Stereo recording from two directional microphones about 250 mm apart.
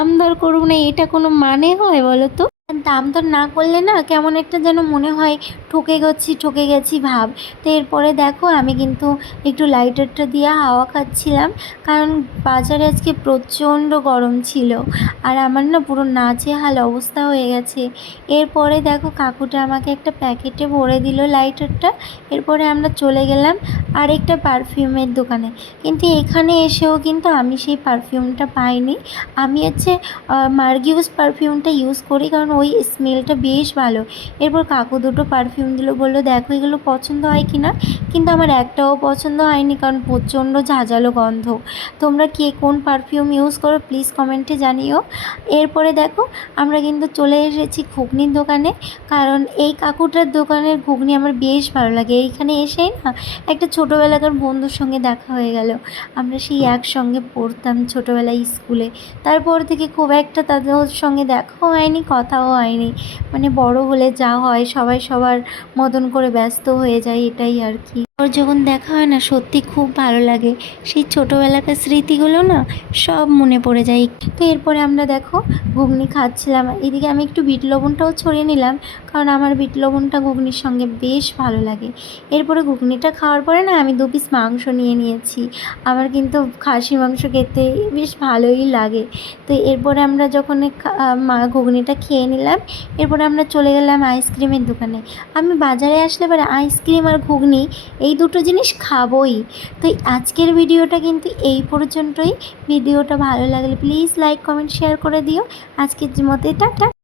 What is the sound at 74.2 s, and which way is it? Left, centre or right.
A woman's voice, left.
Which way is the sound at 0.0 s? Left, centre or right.
Left.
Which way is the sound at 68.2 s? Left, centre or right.
Left.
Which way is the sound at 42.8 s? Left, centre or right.
Left.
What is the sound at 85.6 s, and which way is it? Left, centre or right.
Speech, left.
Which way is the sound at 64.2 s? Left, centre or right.
Left.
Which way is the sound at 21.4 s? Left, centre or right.
Left.